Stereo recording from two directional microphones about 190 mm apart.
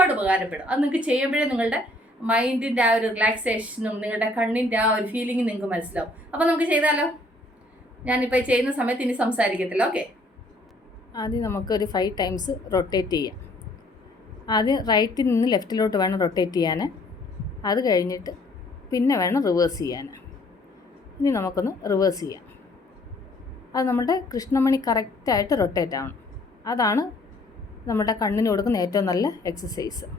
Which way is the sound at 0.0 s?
10° right (ahead or behind).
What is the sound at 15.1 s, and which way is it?
A woman's voice, 20° left (ahead or behind).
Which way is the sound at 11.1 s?
20° left (ahead or behind).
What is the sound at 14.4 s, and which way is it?
A woman's voice, 20° left (ahead or behind).